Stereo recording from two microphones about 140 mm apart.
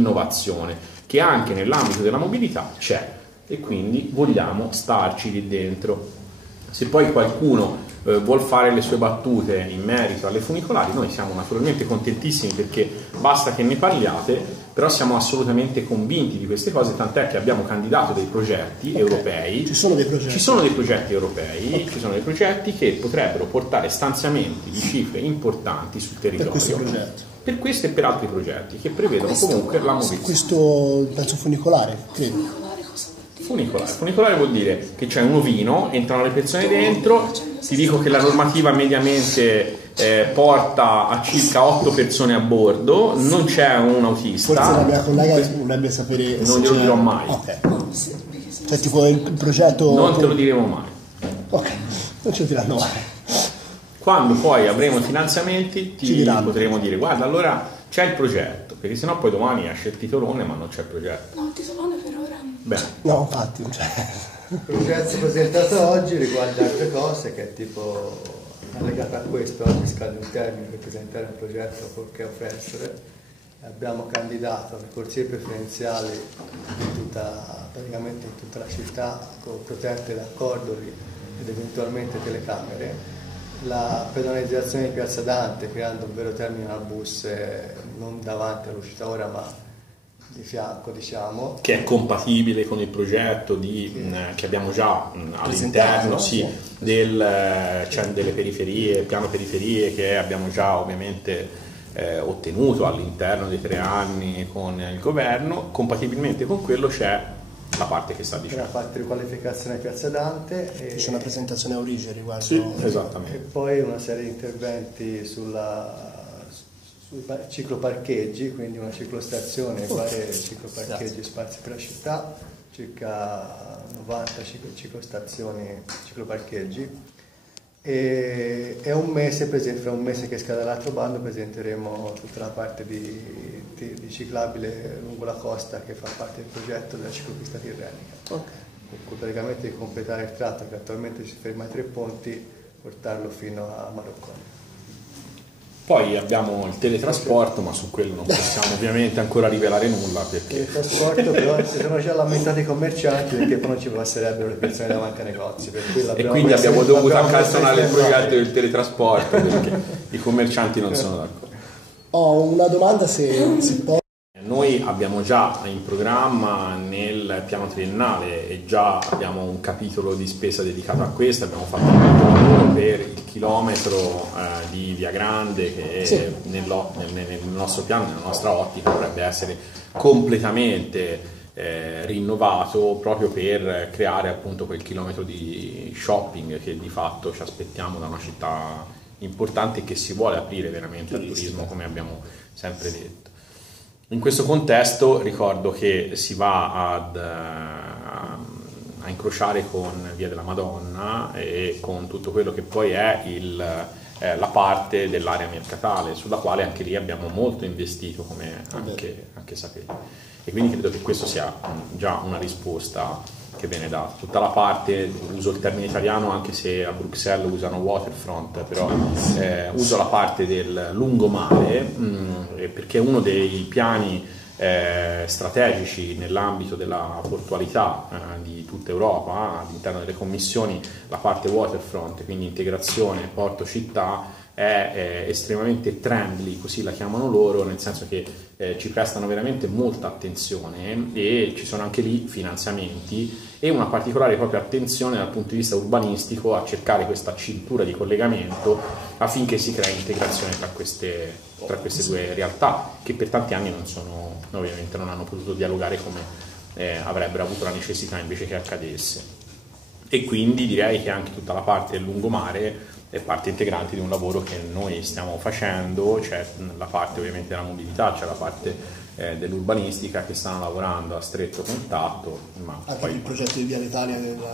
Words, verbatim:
innovazione che anche nell'ambito della mobilità c'è e quindi vogliamo starci lì dentro. Se poi qualcuno eh, vuol fare le sue battute in merito alle funicolari, noi siamo naturalmente contentissimi, perché basta che ne parliate, però siamo assolutamente convinti di queste cose, tant'è che abbiamo candidato dei progetti okay. europei. Ci sono dei progetti? Ci sono dei progetti europei, okay. ci sono dei progetti che potrebbero portare stanziamenti di cifre importanti sul territorio. Per questo progetto? Per questo e per altri progetti che prevedono questo, comunque la mobilità. Questo penso funicolare, credo. Funicolare. Funicolare vuol dire che c'è un ovino, entrano le persone dentro, ti dico che la normativa mediamente eh, porta a circa otto persone a bordo, non c'è un autista. Forse la mia collega dovrebbe sapere. Non glielo dirò mai. Okay. Cioè tipo il progetto... Non te lo diremo mai. Ok, non ce lo diranno mai. Quando poi avremo i finanziamenti ti potremo dire guarda allora c'è il progetto, perché sennò poi domani esce il titolone ma non c'è il progetto. No, il titolone per ora. Beh. No, infatti non c'è. Il progetto presentato oggi riguarda altre cose, che è tipo legata a questo, oggi scade un termine per presentare un progetto purché offrire. Abbiamo candidato le corsie preferenziali in tutta, praticamente in tutta la città, protette da cordoli ed eventualmente telecamere. La pedonalizzazione di Piazza Dante, creando un vero terminal bus non davanti all'uscita ora ma di fianco, diciamo, che è compatibile con il progetto di, mh, che abbiamo già all'interno sì, del, cioè, delle periferie, piano periferie che abbiamo già ovviamente eh, ottenuto all'interno dei tre anni con il governo. Compatibilmente con quello c'è la parte che sta dicendo. La parte di qualificazione di Piazza Dante. E c'è una presentazione a origine riguardo. Sì, esattamente. E poi una serie di interventi sulla, sui cicloparcheggi, quindi una ciclostazione e oh, vari cicloparcheggi e spazi per la città, circa novanta ciclostazioni, cicloparcheggi. E è un mese, per esempio, fra un mese che scade l'altro bando presenteremo tutta la parte di, di, di ciclabile lungo la costa che fa parte del progetto della ciclopista tirrenica. Okay. Con praticamente di completare il tratto che attualmente si ferma ai Tre Ponti, portarlo fino a Maroccone. Poi abbiamo il teletrasporto, ma su quello non possiamo ovviamente ancora rivelare nulla perché... Il teletrasporto però si sono già lamentati i commercianti perché poi non ci passerebbero le persone davanti ai negozi, per cui e quindi abbiamo dovuto accantonare il progetto del teletrasporto perché i commercianti non sono d'accordo. Ho una domanda, se si può. Noi abbiamo già in programma nel piano triennale e già abbiamo un capitolo di spesa dedicato a questo, abbiamo fatto un lavoro per il chilometro eh, di Via Grande che sì. nel, nel, nel nostro piano, nella nostra ottica dovrebbe essere completamente eh, rinnovato proprio per creare appunto quel chilometro di shopping che di fatto ci aspettiamo da una città importante che si vuole aprire veramente al turismo, come abbiamo sempre detto. In questo contesto ricordo che si va ad, uh, a incrociare con Via della Madonna e con tutto quello che poi è il, eh, la parte dell'area mercatale, sulla quale anche lì abbiamo molto investito, come anche, anche sapete. E quindi credo che questo sia già una risposta che viene data. Tutta la parte, uso il termine italiano anche se a Bruxelles usano waterfront, però eh, uso la parte del lungomare mh, perché è uno dei piani eh, strategici nell'ambito della portualità eh, di tutta Europa, all'interno delle commissioni la parte waterfront, quindi integrazione porto-città, è eh, estremamente friendly, così la chiamano loro, nel senso che eh, ci prestano veramente molta attenzione e ci sono anche lì finanziamenti e una particolare proprio attenzione dal punto di vista urbanistico a cercare questa cintura di collegamento affinché si crei integrazione tra queste, tra queste due realtà che per tanti anni non sono, ovviamente non hanno potuto dialogare come eh, avrebbero avuto la necessità invece che accadesse. E quindi direi che anche tutta la parte del lungomare è parte integrante di un lavoro che noi stiamo facendo, c'è la parte ovviamente della mobilità, c'è la parte eh, dell'urbanistica che stanno lavorando a stretto contatto. Ma anche poi il progetto di Via l'Italia del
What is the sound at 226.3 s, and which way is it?
Speech, 15° right (ahead or behind).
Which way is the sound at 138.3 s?
30° right (ahead or behind).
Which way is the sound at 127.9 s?
5° right (ahead or behind).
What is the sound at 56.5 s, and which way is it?
A man's voice, 20° right (ahead or behind).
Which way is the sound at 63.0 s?
50° right (ahead or behind).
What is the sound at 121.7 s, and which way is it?
Speech, 5° right (ahead or behind).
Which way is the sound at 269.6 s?
20° right (ahead or behind).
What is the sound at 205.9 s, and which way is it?
Speech, 10° right (ahead or behind).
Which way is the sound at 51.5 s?
60° right (ahead or behind).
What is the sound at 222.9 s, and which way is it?
Speech, 10° right (ahead or behind).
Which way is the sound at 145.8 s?
55° right (ahead or behind).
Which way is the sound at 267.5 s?
10° right (ahead or behind).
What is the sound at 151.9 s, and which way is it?
A man's voice, 5° left (ahead or behind).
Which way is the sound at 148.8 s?
10° right (ahead or behind).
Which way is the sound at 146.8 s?
40° right (ahead or behind).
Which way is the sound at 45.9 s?
55° right (ahead or behind).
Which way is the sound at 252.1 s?
15° right (ahead or behind).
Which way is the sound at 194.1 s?
Centre (ahead or behind).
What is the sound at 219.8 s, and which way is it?
Speech, 5° right (ahead or behind).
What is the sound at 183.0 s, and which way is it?
Speech, 10° right (ahead or behind).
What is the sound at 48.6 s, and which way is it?
Speech, 50° right (ahead or behind).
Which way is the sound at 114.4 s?
Centre (ahead or behind).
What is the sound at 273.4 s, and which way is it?
Speech, 55° right (ahead or behind).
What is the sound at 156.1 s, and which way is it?
A man's voice, 25° right (ahead or behind).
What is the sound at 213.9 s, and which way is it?
Speech, 10° right (ahead or behind).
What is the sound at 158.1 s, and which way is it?
A man's voice, 30° right (ahead or behind).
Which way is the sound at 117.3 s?
5° right (ahead or behind).